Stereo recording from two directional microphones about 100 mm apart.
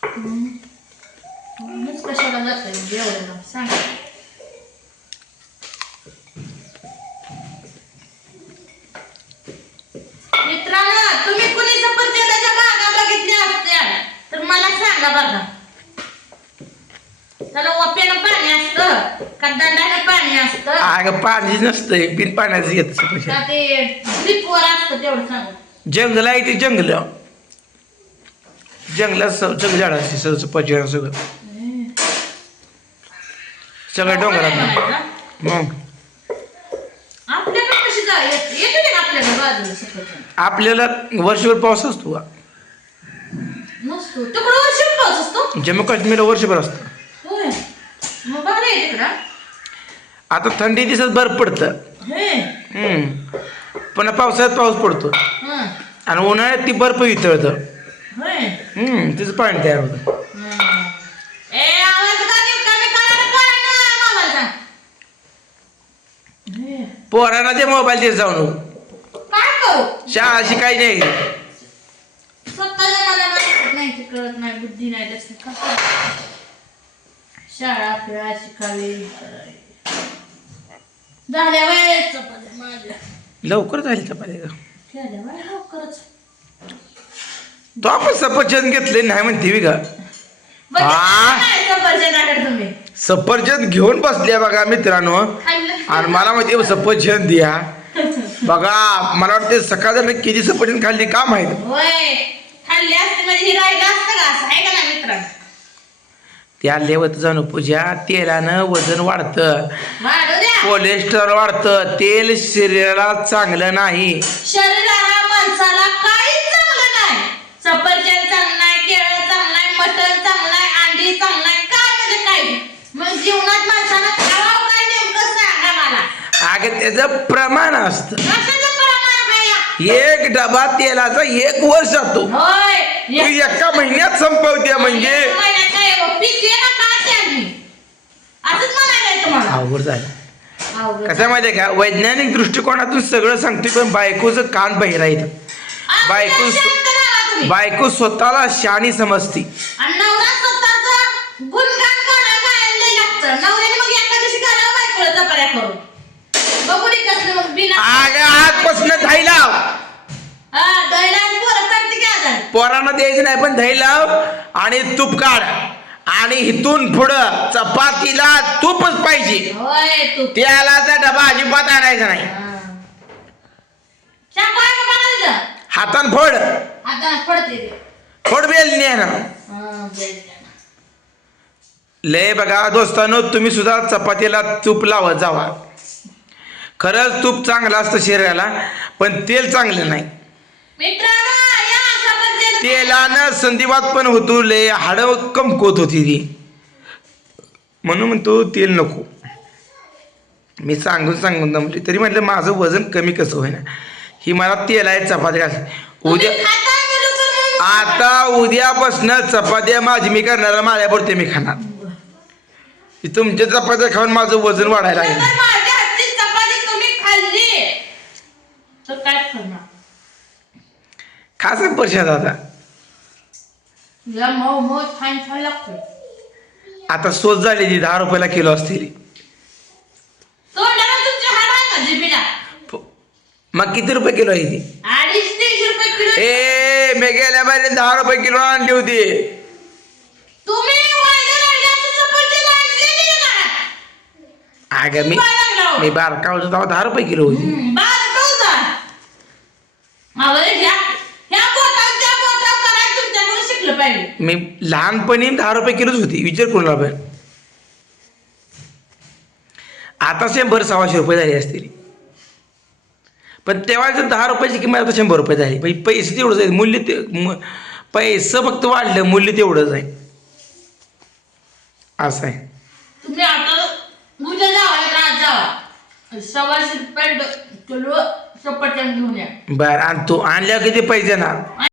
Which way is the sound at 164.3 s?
20° right (ahead or behind).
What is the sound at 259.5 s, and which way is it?
A man's voice, 10° right (ahead or behind).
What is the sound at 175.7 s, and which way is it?
A man's voice, 10° right (ahead or behind).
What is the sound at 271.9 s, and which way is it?
Speech, 5° right (ahead or behind).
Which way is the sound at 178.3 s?
5° right (ahead or behind).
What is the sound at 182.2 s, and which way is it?
A man's voice, 25° right (ahead or behind).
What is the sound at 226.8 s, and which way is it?
A man's voice, 15° right (ahead or behind).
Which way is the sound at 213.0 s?
15° right (ahead or behind).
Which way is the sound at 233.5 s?
10° right (ahead or behind).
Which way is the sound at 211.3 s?
10° right (ahead or behind).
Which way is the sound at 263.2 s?
10° right (ahead or behind).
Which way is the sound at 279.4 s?
5° right (ahead or behind).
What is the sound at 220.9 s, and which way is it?
Speech, 10° right (ahead or behind).